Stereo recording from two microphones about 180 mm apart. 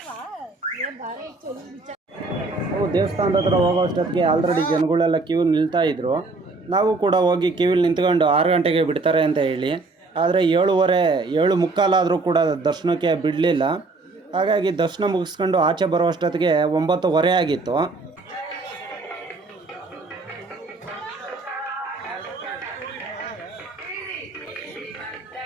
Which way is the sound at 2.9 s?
25° right (ahead or behind).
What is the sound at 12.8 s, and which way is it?
Speech, 25° right (ahead or behind).